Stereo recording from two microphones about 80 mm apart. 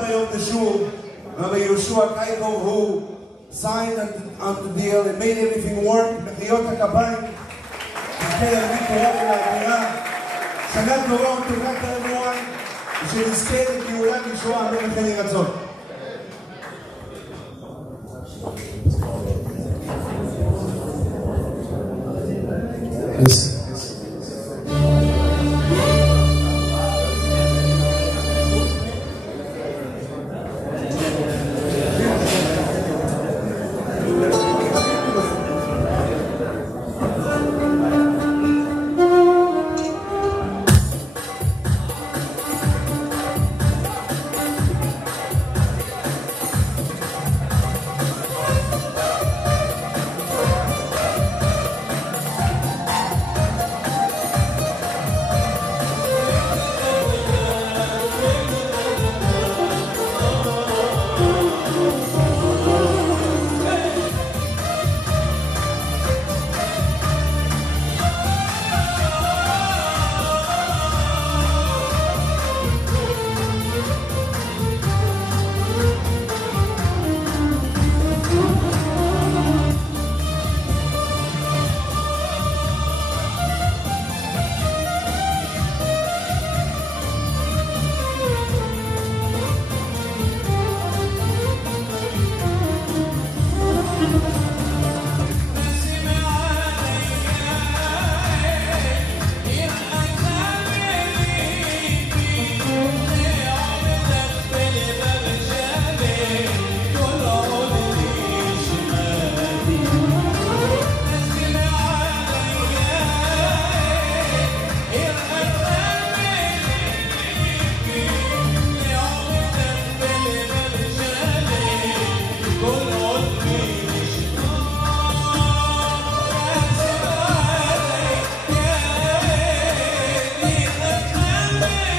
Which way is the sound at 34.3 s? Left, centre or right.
Centre.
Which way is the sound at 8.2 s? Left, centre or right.
Centre.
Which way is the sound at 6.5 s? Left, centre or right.
Centre.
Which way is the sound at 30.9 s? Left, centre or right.
Centre.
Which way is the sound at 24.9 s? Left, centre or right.
Centre.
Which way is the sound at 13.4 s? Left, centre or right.
Centre.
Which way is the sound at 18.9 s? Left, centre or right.
Centre.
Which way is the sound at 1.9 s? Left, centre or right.
Centre.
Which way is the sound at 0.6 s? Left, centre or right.
Centre.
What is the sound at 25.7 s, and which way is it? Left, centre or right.
Music, centre.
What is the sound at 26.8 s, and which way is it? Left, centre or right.
Music, centre.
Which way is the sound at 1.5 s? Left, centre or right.
Centre.